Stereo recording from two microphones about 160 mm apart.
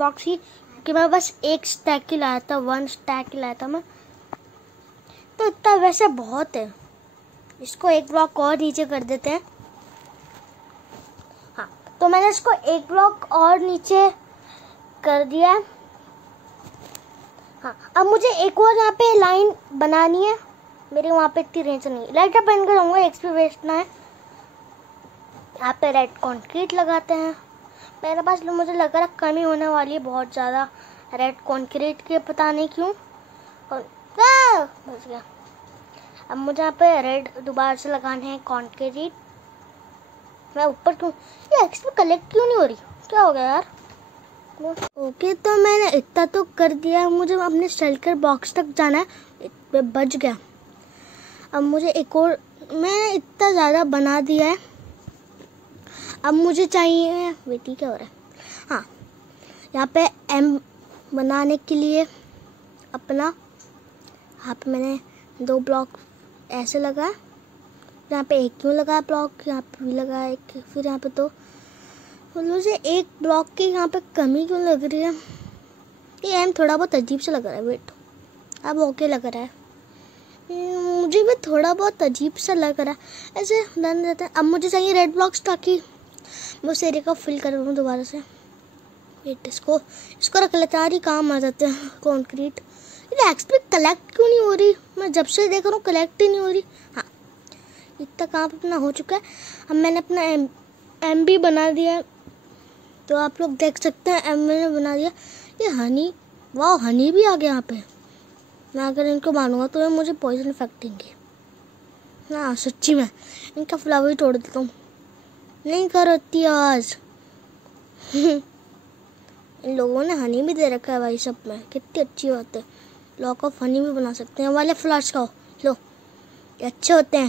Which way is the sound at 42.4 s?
Centre (ahead or behind).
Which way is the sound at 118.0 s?
5° right (ahead or behind).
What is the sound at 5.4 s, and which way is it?
A child's voice, centre (ahead or behind).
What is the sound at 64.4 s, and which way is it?
A child's voice, 15° right (ahead or behind).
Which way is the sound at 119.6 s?
5° right (ahead or behind).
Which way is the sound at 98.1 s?
5° right (ahead or behind).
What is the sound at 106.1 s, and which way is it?
A woman's voice, 5° right (ahead or behind).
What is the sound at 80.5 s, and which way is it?
A child's voice, centre (ahead or behind).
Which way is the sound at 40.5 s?
5° right (ahead or behind).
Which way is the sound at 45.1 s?
5° right (ahead or behind).